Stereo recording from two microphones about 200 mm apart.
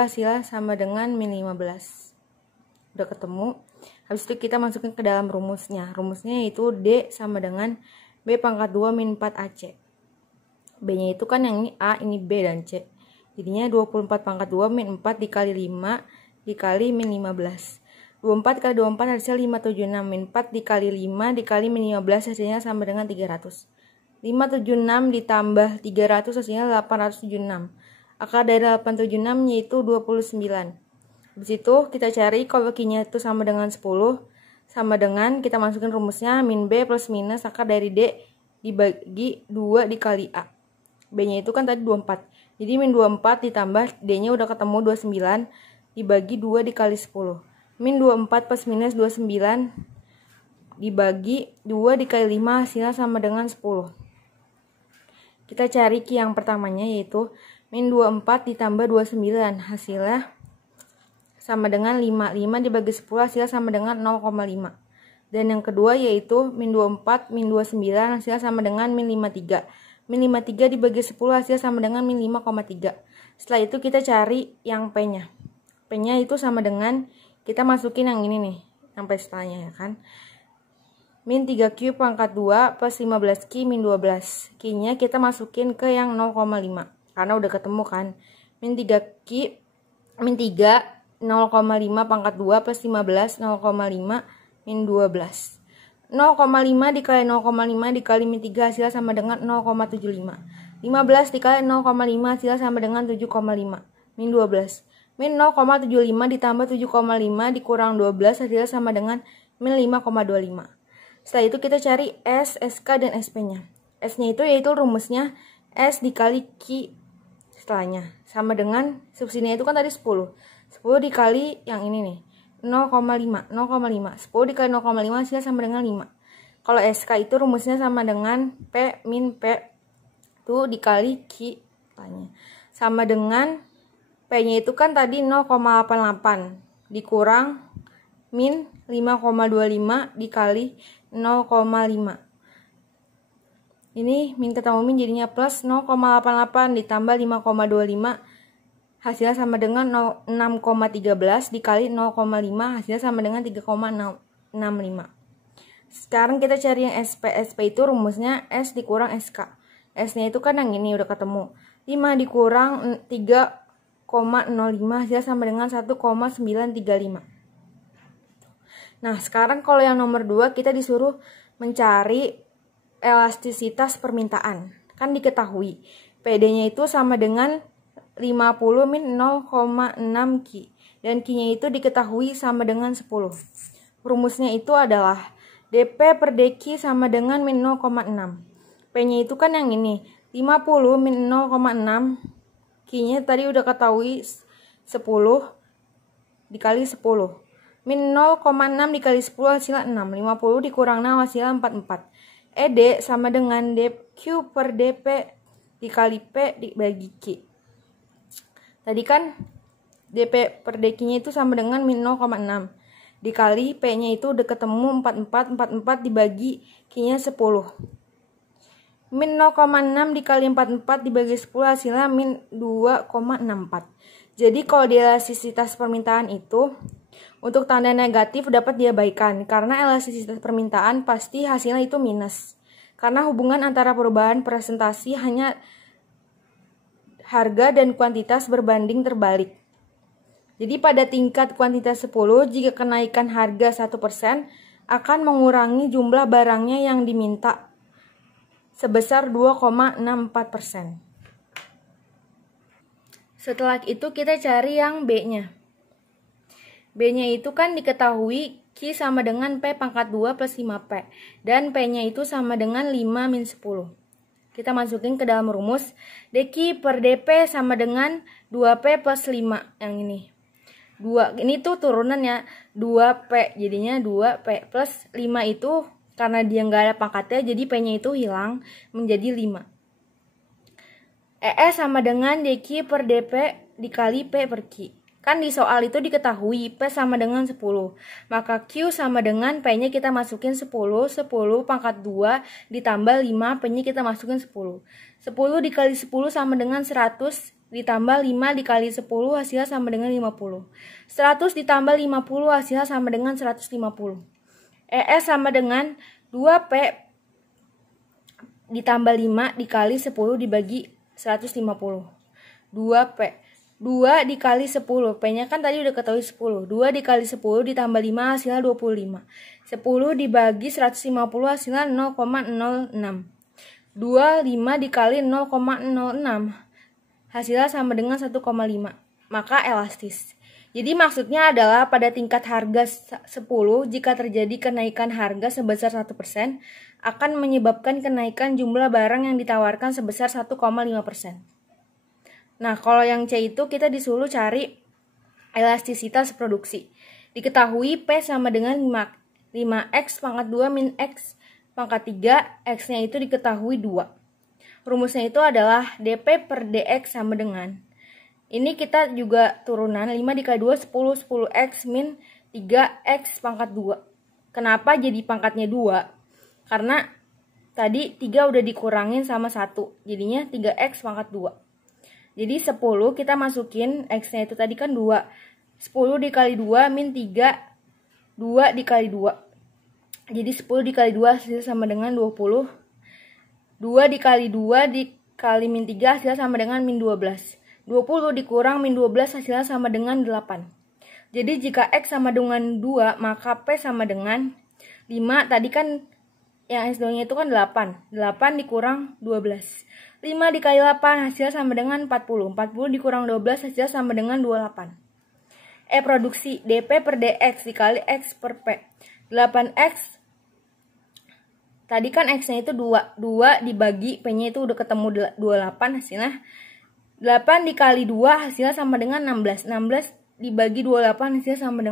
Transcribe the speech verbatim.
hasilnya sama dengan min lima belas. Udah ketemu. Habis itu kita masukin ke dalam rumusnya. Rumusnya yaitu D sama dengan B pangkat dua min empat A C. B-nya itu kan yang ini A, ini B dan C. Jadinya dua puluh empat pangkat dua min empat dikali lima dikali min lima belas. dua puluh empat kali dua puluh empat hasilnya lima ratus tujuh puluh enam min empat dikali lima dikali min lima belas hasilnya sama dengan tiga ratus. lima ratus tujuh puluh enam ditambah tiga ratus hasilnya delapan ratus tujuh puluh enam. Akar dari delapan ratus tujuh puluh enam yaitu dua puluh sembilan. Habis itu kita cari kalau Q-nya itu sama dengan sepuluh. Sama dengan kita masukin rumusnya min B plus minus akar dari D dibagi dua dikali A. B-nya itu kan tadi dua puluh empat. Jadi min dua puluh empat ditambah D-nya udah ketemu dua puluh sembilan dibagi dua dikali sepuluh. Min dua puluh empat plus minus dua puluh sembilan dibagi dua dikali lima hasilnya sama dengan sepuluh. Kita cari Q yang pertamanya yaitu min dua puluh empat ditambah dua puluh sembilan hasilnya sama dengan lima. lima dibagi sepuluh hasilnya sama dengan nol koma lima. Dan yang kedua yaitu min dua puluh empat min dua puluh sembilan hasilnya sama dengan min lima puluh tiga. Min lima puluh tiga dibagi sepuluh hasilnya sama dengan min lima koma tiga. Setelah itu kita cari yang P-nya. P-nya itu sama dengan kita masukin yang ini nih, sampai setelahnya ya kan. Min tiga Q pangkat dua plus lima belas Q min dua belas. Q-nya kita masukin ke yang nol koma lima. Karena udah ketemu kan. Min tiga Q min tiga nol koma lima pangkat dua plus lima belas nol koma lima min dua belas. nol koma lima dikali nol koma lima dikali min tiga hasilnya sama dengan nol koma tujuh lima. lima belas dikali nol koma lima hasilnya sama dengan tujuh koma lima. Min dua belas. Min nol koma tujuh lima ditambah tujuh koma lima dikurang dua belas hasilnya sama dengan min lima koma dua lima. Setelah itu kita cari S, S K, dan S P-nya. S-nya itu yaitu rumusnya S dikali Q setelahnya. Sama dengan substitusinya itu kan tadi sepuluh. sepuluh dikali yang ini nih. nol koma lima, nol koma lima. sepuluh dikali nol koma lima hasilnya sama dengan lima. Kalau S K itu rumusnya sama dengan P min P itu dikali Q setelahnya. Sama dengan P-nya itu kan tadi nol koma delapan delapan dikurang min lima koma dua lima dikali nol koma lima. Ini min ketemu min jadinya plus nol koma delapan delapan ditambah lima koma dua lima hasilnya sama dengan enam koma satu tiga dikali nol koma lima hasilnya sama dengan tiga koma enam lima. Sekarang kita cari yang S P. S P itu rumusnya S dikurang S K. S-nya itu kan yang ini udah ketemu. lima dikurang tiga koma nol lima hasilnya sama dengan satu koma sembilan tiga lima. Nah, sekarang kalau yang nomor dua kita disuruh mencari elastisitas permintaan. Kan diketahui P D-nya itu sama dengan lima puluh min nol koma enam Q. Dan Q-nya itu diketahui sama dengan sepuluh. Rumusnya itu adalah D P per D Q sama dengan min nol koma enam. P-nya itu kan yang ini. lima puluh min nol koma enam. Q-nya tadi udah ketahui sepuluh dikali sepuluh. Min nol koma enam dikali sepuluh hasilnya enam. lima puluh dikurang enam hasilnya empat puluh empat. E D sama dengan D Q per D P dikali P dibagi Q. Tadi kan D P per D Q-nya itu sama dengan min nol koma enam. Dikali P-nya itu udah ketemu empat puluh empat. empat puluh empat dibagi Q-nya sepuluh. Min nol koma enam dikali empat puluh empat dibagi sepuluh hasilnya min dua koma enam empat. Jadi kalau di elastisitas permintaan itu, untuk tanda negatif dapat diabaikan. Karena elastisitas permintaan pasti hasilnya itu minus. Karena hubungan antara perubahan presentasi hanya harga dan kuantitas berbanding terbalik. Jadi pada tingkat kuantitas sepuluh, jika kenaikan harga satu persen akan mengurangi jumlah barangnya yang diminta sebesar dua koma enam empat persen. Setelah itu kita cari yang B-nya. B-nya itu kan diketahui Q sama dengan P pangkat dua plus lima P. Dan P-nya itu sama dengan lima min sepuluh. Kita masukin ke dalam rumus. D Q per D P sama dengan dua P plus lima. Yang ini. dua, ini tuh turunannya dua P. Jadinya dua P plus lima itu karena dia nggak ada pangkatnya, jadi P-nya itu hilang menjadi lima. E S sama dengan D Q per D P dikali P per Q. Kan di soal itu diketahui P sama dengan sepuluh. Maka Q sama dengan P-nya kita masukin sepuluh. sepuluh pangkat dua ditambah lima, P-nya kita masukin sepuluh. sepuluh dikali sepuluh sama dengan seratus. Ditambah lima dikali sepuluh hasilnya sama dengan lima puluh. seratus ditambah lima puluh hasilnya sama dengan seratus lima puluh. E S sama dengan dua P ditambah lima dikali sepuluh dibagi seratus lima puluh. dua P. dua dikali sepuluh. P-nya kan tadi udah ketahui sepuluh. dua dikali sepuluh ditambah lima hasilnya dua puluh lima. sepuluh dibagi seratus lima puluh hasilnya nol koma nol enam. dua puluh lima dikali nol koma nol enam. Hasilnya sama dengan satu koma lima. Maka elastis. Jadi maksudnya adalah pada tingkat harga sepuluh, jika terjadi kenaikan harga sebesar satu persen, akan menyebabkan kenaikan jumlah barang yang ditawarkan sebesar satu koma lima persen. Nah, kalau yang C itu kita disuruh cari elastisitas produksi. Diketahui P sama dengan lima X pangkat dua min X pangkat tiga, X-nya itu diketahui dua. Rumusnya itu adalah D P per D X sama dengan, ini kita juga turunan lima dikali dua, sepuluh, sepuluh X min tiga X pangkat dua. Kenapa jadi pangkatnya dua? Karena tadi tiga udah dikurangin sama satu, jadinya tiga X pangkat dua. Jadi sepuluh kita masukin, X-nya itu tadi kan dua. sepuluh dikali dua min tiga, dua dikali dua. Jadi sepuluh dikali dua hasilnya sama dengan dua puluh. dua dikali dua dikali min tiga hasilnya sama dengan min dua belas. dua puluh dikurang min dua belas hasilnya sama dengan delapan. Jadi jika X sama dengan dua, maka P sama dengan lima. Tadi kan yang S dua-nya itu kan delapan. delapan dikurang dua belas. lima dikali delapan hasilnya sama dengan empat puluh. empat puluh dikurang dua belas hasilnya sama dengan dua puluh delapan. E produksi D P per D X dikali X per P. delapan X. Tadi kan X-nya itu dua. dua dibagi P-nya itu udah ketemu dua puluh delapan hasilnya. delapan dikali dua hasilnya sama dengan enam belas. enam belas dibagi dua puluh delapan hasilnya sama dengan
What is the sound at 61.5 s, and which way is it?
Speech, 25° left (ahead or behind).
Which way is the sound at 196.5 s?
30° left (ahead or behind).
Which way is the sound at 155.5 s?
25° left (ahead or behind).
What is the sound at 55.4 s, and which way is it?
Speech, 25° left (ahead or behind).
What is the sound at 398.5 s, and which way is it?
Speech, 5° left (ahead or behind).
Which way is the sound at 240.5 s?
25° left (ahead or behind).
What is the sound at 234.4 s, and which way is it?
A woman's voice, 25° left (ahead or behind).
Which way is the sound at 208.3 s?
25° left (ahead or behind).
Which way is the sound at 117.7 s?
30° left (ahead or behind).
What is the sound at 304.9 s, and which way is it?
Speech, centre (ahead or behind).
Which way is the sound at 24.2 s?
25° left (ahead or behind).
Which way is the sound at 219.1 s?
25° left (ahead or behind).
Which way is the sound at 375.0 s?
5° left (ahead or behind).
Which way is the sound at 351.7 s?
5° left (ahead or behind).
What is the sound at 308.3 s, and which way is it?
A woman's voice, centre (ahead or behind).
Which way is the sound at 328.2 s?
Centre (ahead or behind).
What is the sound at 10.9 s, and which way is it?
Speech, 30° left (ahead or behind).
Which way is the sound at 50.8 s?
30° left (ahead or behind).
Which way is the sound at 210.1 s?
25° left (ahead or behind).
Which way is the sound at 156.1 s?
25° left (ahead or behind).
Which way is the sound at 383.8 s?
5° left (ahead or behind).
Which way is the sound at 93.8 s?
25° left (ahead or behind).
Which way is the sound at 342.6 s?
5° left (ahead or behind).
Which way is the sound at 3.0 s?
30° left (ahead or behind).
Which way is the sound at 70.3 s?
30° left (ahead or behind).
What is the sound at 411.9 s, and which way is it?
Speech, 10° left (ahead or behind).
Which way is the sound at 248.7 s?
25° left (ahead or behind).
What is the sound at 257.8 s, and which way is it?
Speech, 5° left (ahead or behind).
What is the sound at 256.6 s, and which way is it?
Speech, 5° left (ahead or behind).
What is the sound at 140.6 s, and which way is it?
A woman's voice, 25° left (ahead or behind).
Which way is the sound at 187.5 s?
25° left (ahead or behind).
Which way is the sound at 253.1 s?
Centre (ahead or behind).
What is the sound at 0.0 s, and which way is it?
Speech, 25° left (ahead or behind).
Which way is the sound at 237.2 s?
25° left (ahead or behind).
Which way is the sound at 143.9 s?
25° left (ahead or behind).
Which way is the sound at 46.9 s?
30° left (ahead or behind).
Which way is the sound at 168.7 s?
25° left (ahead or behind).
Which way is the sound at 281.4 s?
5° left (ahead or behind).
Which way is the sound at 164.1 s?
25° left (ahead or behind).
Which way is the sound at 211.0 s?
30° left (ahead or behind).